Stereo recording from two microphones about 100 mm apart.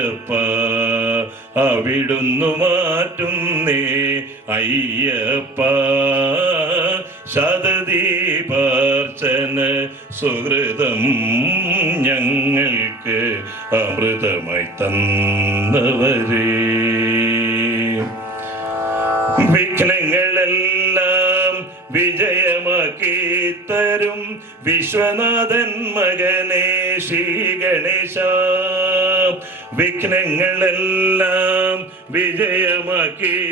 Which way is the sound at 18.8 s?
25° right (ahead or behind).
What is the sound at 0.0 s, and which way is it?
Mantra, 20° right (ahead or behind).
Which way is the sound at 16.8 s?
25° right (ahead or behind).